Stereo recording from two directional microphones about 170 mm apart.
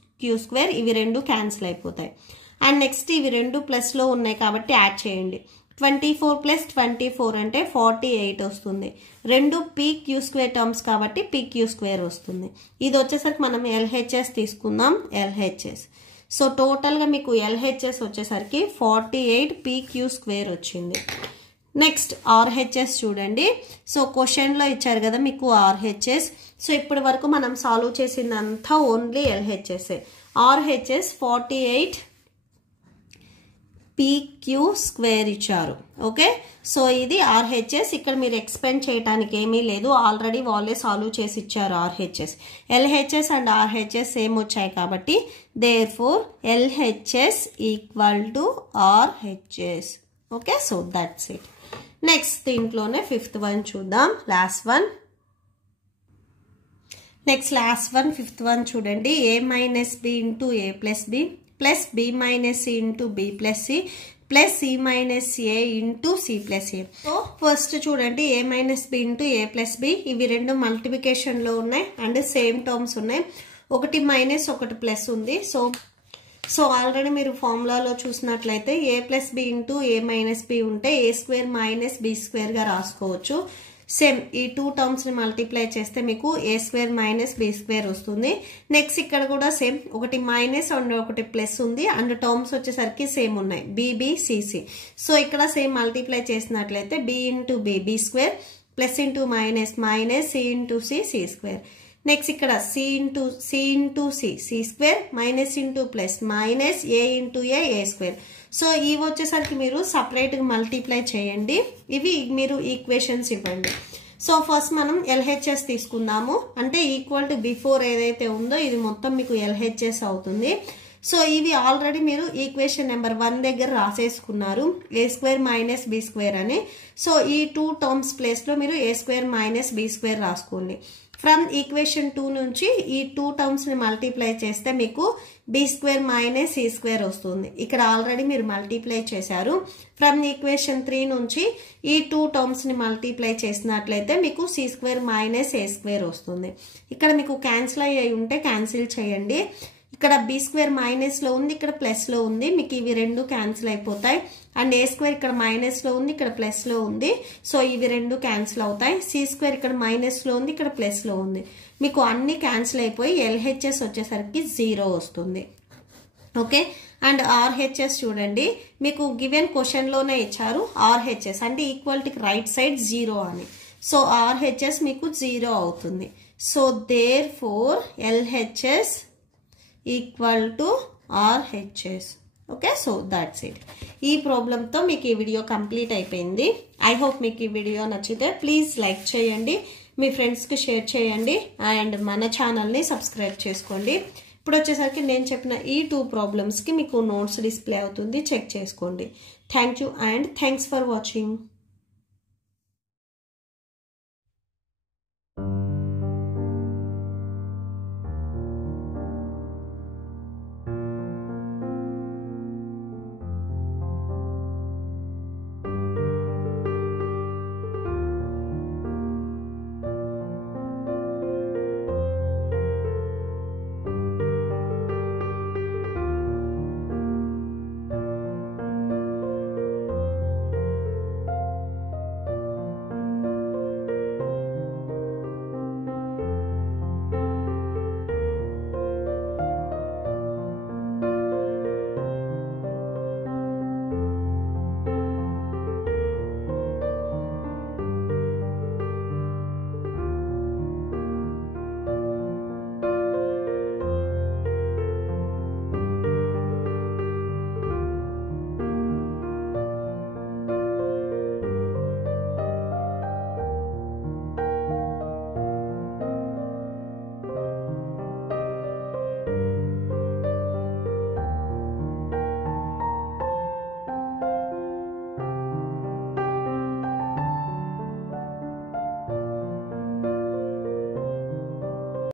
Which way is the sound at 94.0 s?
50° left (ahead or behind).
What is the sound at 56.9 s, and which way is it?
A woman's voice, 40° left (ahead or behind).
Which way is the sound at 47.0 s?
45° left (ahead or behind).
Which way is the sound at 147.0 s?
45° left (ahead or behind).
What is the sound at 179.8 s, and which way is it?
A woman's voice, 50° left (ahead or behind).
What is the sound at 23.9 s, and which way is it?
Speech, 55° left (ahead or behind).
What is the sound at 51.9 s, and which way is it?
A woman's voice, 25° left (ahead or behind).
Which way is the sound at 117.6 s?
45° left (ahead or behind).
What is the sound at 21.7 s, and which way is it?
A woman's voice, 30° left (ahead or behind).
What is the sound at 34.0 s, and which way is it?
A woman's voice, 45° left (ahead or behind).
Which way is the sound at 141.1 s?
45° left (ahead or behind).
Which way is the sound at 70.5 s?
55° left (ahead or behind).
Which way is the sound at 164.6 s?
55° left (ahead or behind).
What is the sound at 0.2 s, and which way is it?
A woman's voice, 40° left (ahead or behind).